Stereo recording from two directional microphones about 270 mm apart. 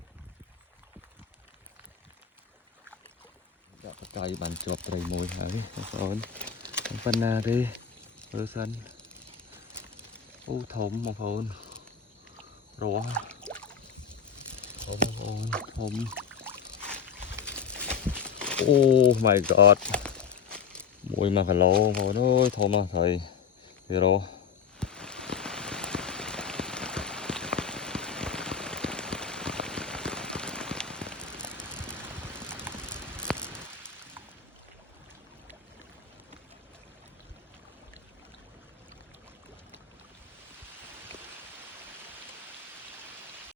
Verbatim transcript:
Đã bắt tay bàn chọp đầy mồi hả con phần nào đi rơ sân u thấm một phần rõ thấm thấm oh my god mùi mà phải lâu thôi thôi thôi mà thầy thì rồi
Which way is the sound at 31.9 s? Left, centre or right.
Centre.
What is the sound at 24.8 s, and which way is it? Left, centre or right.
Rain on surface, centre.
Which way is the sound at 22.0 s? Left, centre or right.
Left.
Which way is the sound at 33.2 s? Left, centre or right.
Centre.